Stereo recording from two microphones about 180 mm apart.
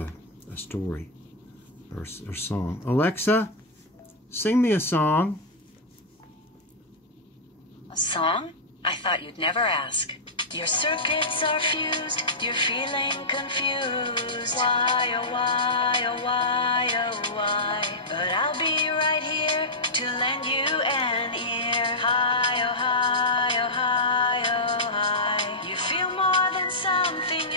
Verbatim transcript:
a story or, or song. Alexa, sing me a song. A song? I thought you'd never ask. Your circuits are fused, you're feeling confused. Why, oh why, oh why, oh why? But I'll be right here to lend you an ear. Hi, oh hi, oh hi, oh hi. You feel more than something.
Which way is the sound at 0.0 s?
10° left (ahead or behind).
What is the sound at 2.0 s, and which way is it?
Speech, 15° left (ahead or behind).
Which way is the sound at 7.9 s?
25° left (ahead or behind).